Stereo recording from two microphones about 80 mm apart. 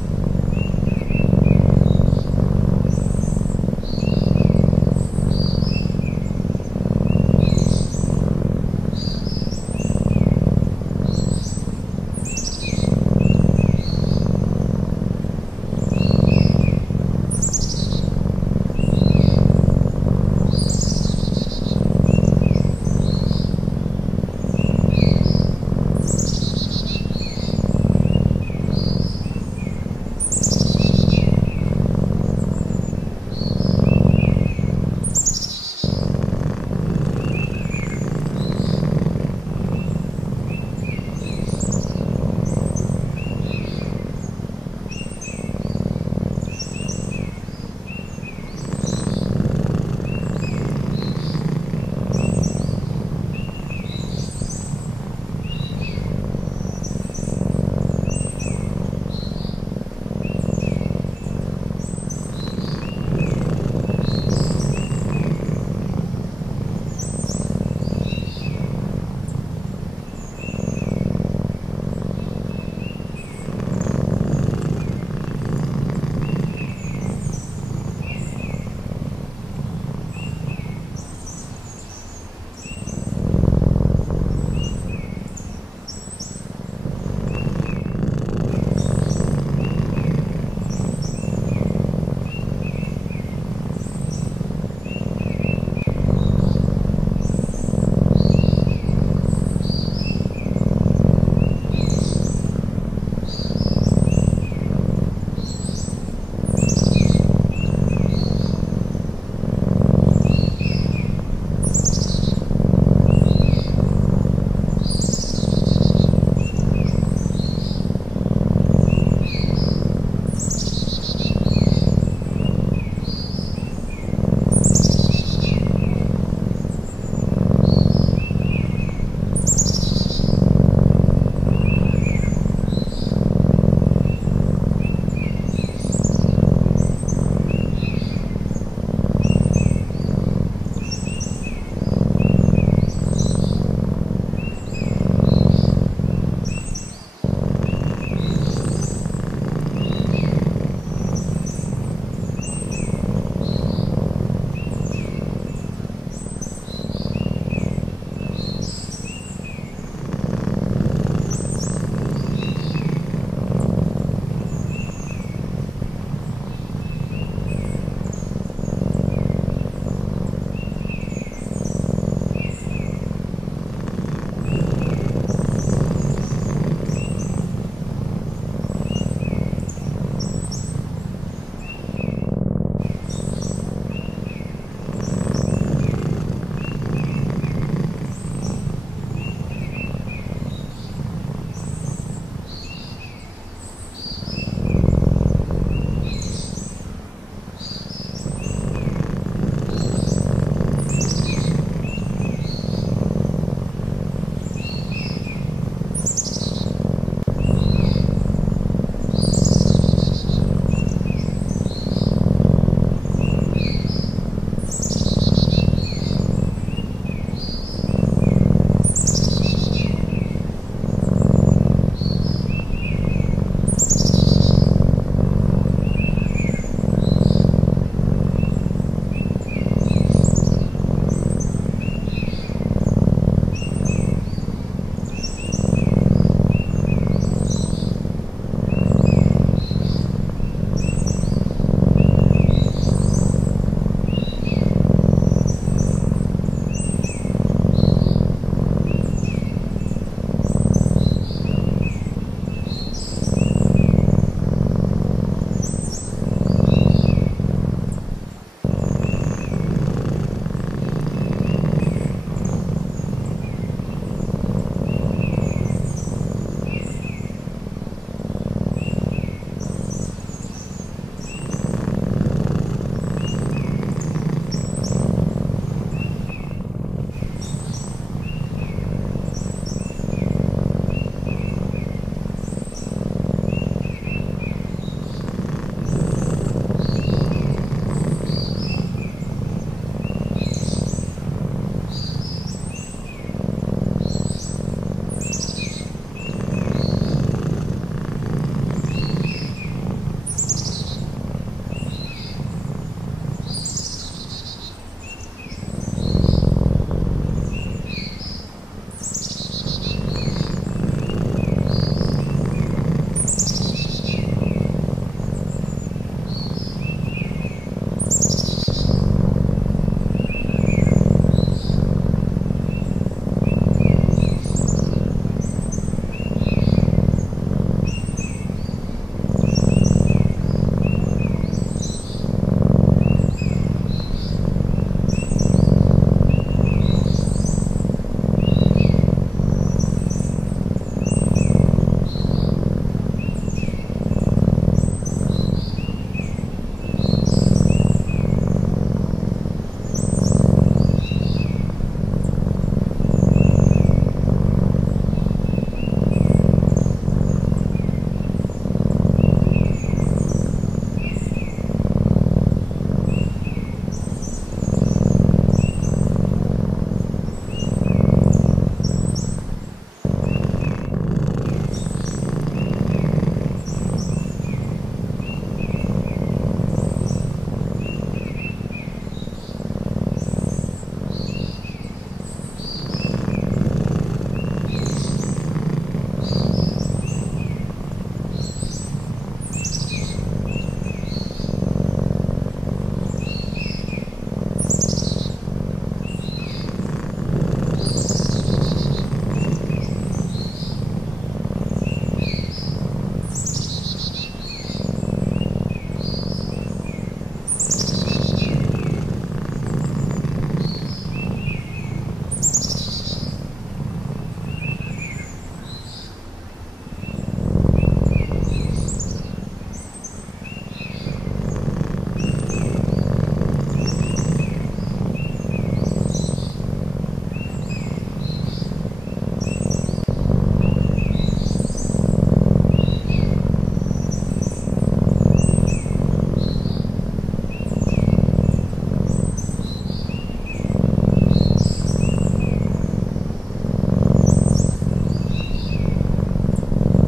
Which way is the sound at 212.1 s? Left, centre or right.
Centre.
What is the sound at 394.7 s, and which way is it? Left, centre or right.
Chirp, centre.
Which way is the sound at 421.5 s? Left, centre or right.
Centre.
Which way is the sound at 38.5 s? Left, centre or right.
Centre.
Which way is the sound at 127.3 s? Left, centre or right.
Centre.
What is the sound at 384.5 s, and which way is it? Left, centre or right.
Purr, centre.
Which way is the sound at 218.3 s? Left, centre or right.
Centre.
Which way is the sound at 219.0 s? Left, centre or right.
Right.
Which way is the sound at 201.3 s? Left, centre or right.
Centre.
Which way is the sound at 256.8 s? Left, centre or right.
Centre.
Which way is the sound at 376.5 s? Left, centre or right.
Centre.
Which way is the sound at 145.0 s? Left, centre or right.
Centre.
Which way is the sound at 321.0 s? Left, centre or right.
Centre.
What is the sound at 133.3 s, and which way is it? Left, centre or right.
Vehicle, centre.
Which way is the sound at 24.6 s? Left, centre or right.
Centre.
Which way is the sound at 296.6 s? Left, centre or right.
Centre.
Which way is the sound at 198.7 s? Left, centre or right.
Centre.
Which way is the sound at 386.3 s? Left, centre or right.
Centre.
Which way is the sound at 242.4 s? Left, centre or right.
Centre.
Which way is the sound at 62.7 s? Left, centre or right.
Centre.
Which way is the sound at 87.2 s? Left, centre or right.
Centre.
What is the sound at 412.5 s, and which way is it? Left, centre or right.
Bird, right.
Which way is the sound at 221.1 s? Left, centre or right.
Centre.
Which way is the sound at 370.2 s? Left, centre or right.
Centre.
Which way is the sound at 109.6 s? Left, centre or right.
Centre.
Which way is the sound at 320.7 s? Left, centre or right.
Right.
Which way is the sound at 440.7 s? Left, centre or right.
Centre.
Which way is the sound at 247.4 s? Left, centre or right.
Centre.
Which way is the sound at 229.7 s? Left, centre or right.
Centre.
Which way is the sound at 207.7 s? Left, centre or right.
Centre.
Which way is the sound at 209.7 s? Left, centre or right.
Centre.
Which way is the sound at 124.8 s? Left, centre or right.
Right.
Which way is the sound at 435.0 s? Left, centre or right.
Centre.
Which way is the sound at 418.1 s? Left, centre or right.
Centre.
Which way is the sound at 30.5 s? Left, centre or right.
Right.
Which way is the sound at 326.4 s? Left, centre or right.
Centre.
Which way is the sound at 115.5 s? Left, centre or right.
Centre.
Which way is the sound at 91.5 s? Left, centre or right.
Centre.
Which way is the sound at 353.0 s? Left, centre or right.
Centre.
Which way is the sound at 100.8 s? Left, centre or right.
Centre.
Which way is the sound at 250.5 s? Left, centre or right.
Centre.